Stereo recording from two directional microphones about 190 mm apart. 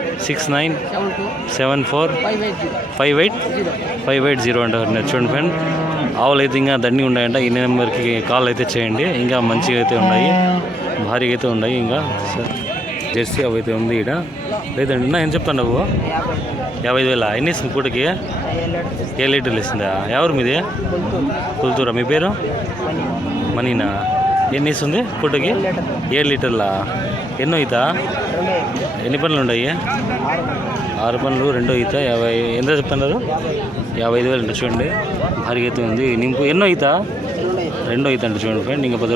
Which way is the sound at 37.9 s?
5° right (ahead or behind).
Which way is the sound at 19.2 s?
5° left (ahead or behind).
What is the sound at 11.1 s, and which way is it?
A man's voice, 5° left (ahead or behind).